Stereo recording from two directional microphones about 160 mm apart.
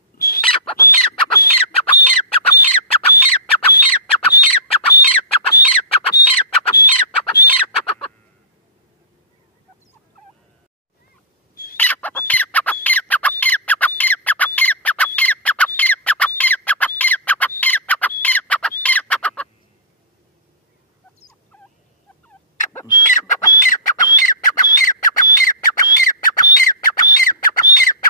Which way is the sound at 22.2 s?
15° left (ahead or behind).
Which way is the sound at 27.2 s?
60° left (ahead or behind).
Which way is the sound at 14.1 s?
10° left (ahead or behind).